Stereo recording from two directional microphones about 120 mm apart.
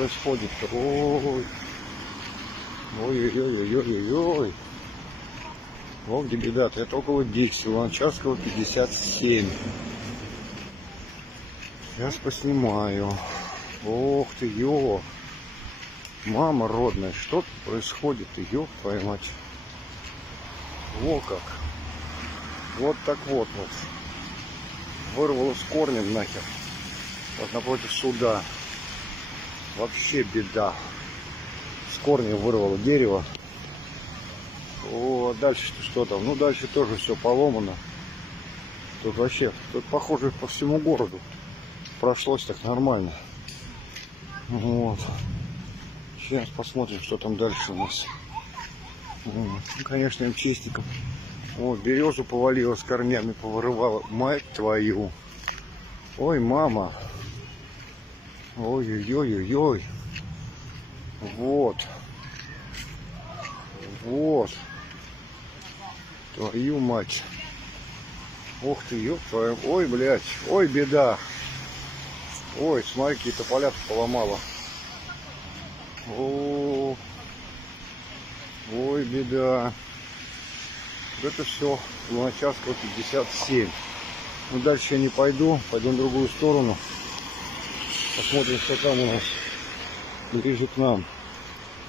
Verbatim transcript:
Сходит-то. Ой. Ой-ой-ой-ой-ой-ой. Вот где беда-то. Это около десяти. Луначарского пятьдесят семь. Сейчас поснимаю. Ох ты, ё. Мама родная. Что тут происходит-то? Ёб твою мать. Во как. Вот так вот вот. Вырвало с корнем нахер. Вот напротив суда. Вообще беда. С корнем вырвало дерево. О, дальше-то что там? Ну дальше тоже все поломано. Тут вообще, тут похоже по всему городу. Прошлось так нормально. Вот. Сейчас посмотрим, что там дальше у нас. Вот. Ну, конечно, им чистиком. Вот, березу повалила, с корнями повырывала. Мать твою. Ой, мама. Ой-ой-ой-ой. Вот. Вот. Твою мать. Ох ты, ёб твою. Ой, блядь. Ой, беда. Ой, смотри, какие-то поля поломала. О, ой, беда. Это все Луначарского пятьдесят семь. Ну, дальше я не пойду. Пойдем в другую сторону. Посмотрим, что там у нас ближе к нам.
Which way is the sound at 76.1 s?
Centre (ahead or behind).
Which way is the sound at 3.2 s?
40° left (ahead or behind).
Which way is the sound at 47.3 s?
40° left (ahead or behind).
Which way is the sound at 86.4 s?
30° left (ahead or behind).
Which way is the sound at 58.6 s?
20° left (ahead or behind).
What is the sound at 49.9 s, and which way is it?
Speech, 55° left (ahead or behind).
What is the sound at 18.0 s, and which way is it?
Speech, 25° left (ahead or behind).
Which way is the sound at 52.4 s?
20° left (ahead or behind).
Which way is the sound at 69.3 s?
Centre (ahead or behind).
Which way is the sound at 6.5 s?
45° left (ahead or behind).